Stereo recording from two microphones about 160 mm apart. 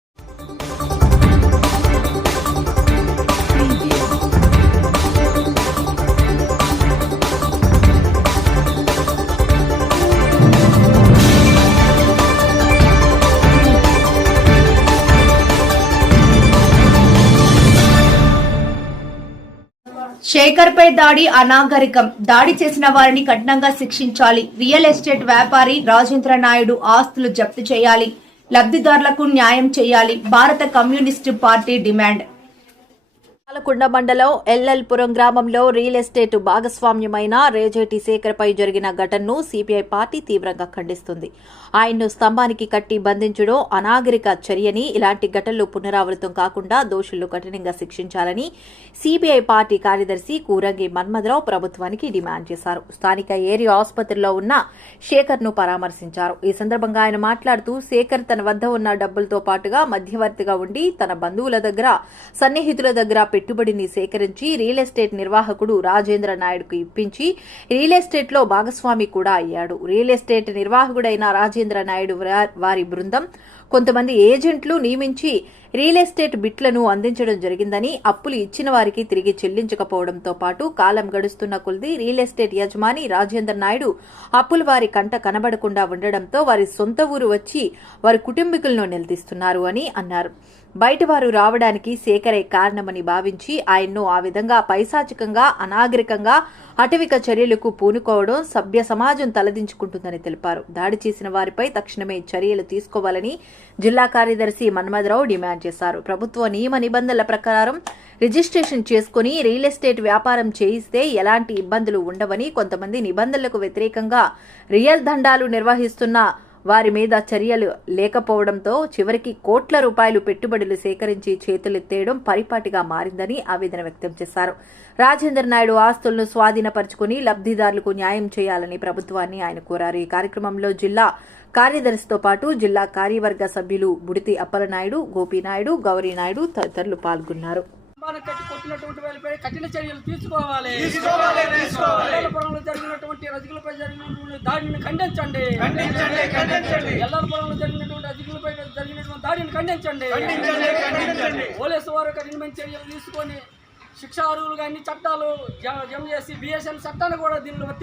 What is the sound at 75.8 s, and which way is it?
A woman's voice, 10° left (ahead or behind).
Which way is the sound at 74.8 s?
50° right (ahead or behind).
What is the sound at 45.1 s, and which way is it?
A woman's voice, 5° left (ahead or behind).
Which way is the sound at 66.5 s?
50° right (ahead or behind).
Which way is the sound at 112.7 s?
5° left (ahead or behind).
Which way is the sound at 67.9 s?
5° left (ahead or behind).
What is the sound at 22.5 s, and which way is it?
Speech, 5° right (ahead or behind).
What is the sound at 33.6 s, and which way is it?
Speech, centre (ahead or behind).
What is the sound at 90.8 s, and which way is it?
A woman's voice, 10° left (ahead or behind).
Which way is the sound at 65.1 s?
10° left (ahead or behind).